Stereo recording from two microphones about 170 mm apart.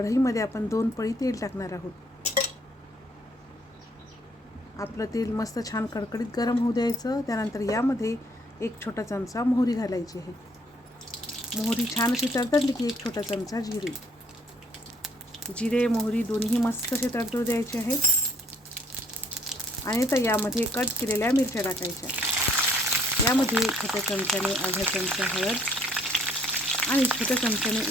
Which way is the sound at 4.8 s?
20° left (ahead or behind).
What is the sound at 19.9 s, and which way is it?
Speech, 15° left (ahead or behind).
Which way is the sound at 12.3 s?
20° left (ahead or behind).